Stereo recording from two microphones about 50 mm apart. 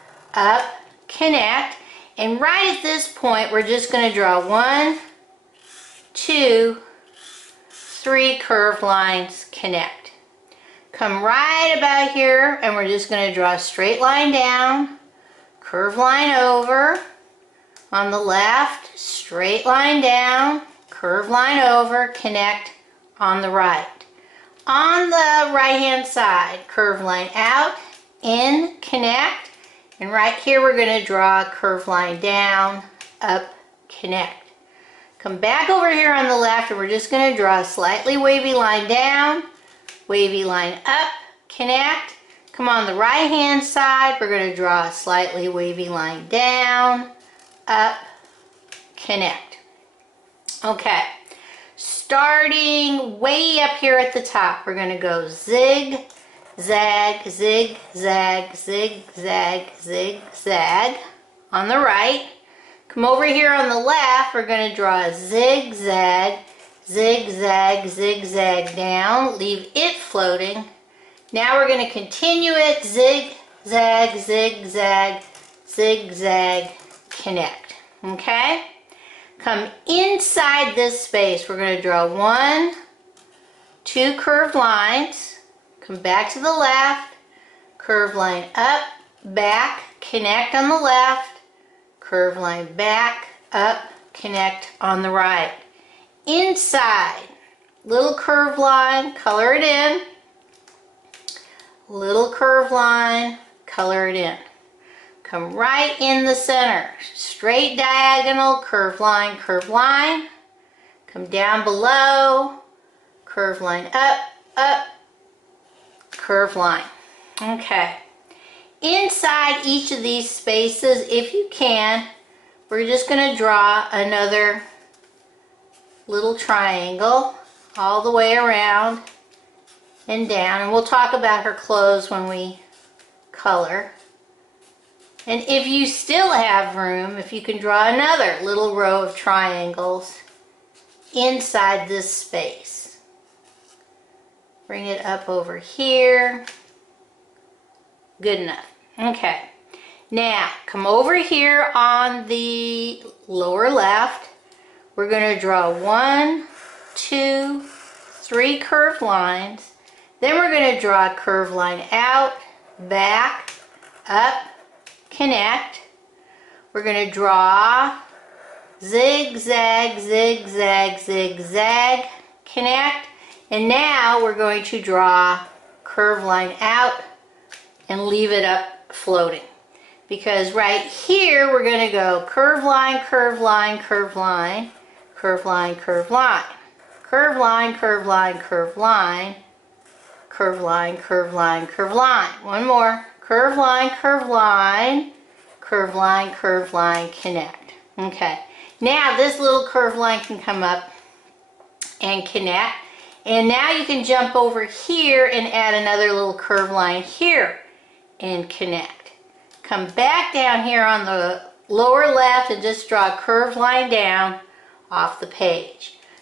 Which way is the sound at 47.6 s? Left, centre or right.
Centre.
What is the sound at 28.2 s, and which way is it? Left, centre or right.
A woman's voice, right.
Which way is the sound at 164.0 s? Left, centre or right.
Centre.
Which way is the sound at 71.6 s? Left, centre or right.
Centre.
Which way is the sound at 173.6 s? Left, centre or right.
Centre.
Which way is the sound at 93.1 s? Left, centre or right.
Centre.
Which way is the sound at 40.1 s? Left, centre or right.
Centre.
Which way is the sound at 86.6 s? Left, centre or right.
Centre.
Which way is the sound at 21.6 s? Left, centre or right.
Centre.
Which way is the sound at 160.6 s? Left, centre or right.
Centre.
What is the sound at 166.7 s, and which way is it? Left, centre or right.
A woman's voice, centre.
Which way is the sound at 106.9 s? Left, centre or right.
Right.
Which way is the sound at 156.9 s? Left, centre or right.
Right.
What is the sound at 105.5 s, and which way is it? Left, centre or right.
A woman's voice, centre.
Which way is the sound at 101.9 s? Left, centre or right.
Centre.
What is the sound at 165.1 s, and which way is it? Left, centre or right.
Speech, right.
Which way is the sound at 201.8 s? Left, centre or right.
Right.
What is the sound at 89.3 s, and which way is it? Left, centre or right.
A woman's voice, centre.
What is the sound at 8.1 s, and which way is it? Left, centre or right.
Speech, centre.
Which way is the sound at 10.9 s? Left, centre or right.
Centre.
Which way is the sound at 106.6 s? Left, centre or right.
Centre.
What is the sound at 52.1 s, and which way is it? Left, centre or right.
Speech, centre.